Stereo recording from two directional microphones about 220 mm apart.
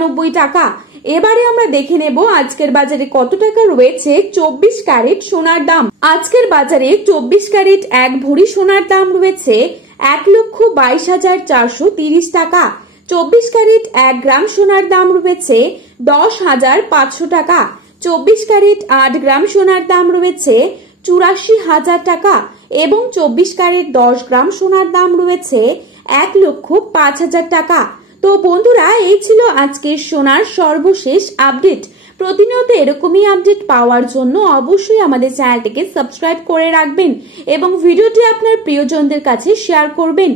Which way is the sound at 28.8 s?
15° right (ahead or behind).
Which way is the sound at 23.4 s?
65° right (ahead or behind).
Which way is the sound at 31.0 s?
60° right (ahead or behind).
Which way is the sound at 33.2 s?
55° right (ahead or behind).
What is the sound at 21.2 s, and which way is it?
A woman's voice, 60° right (ahead or behind).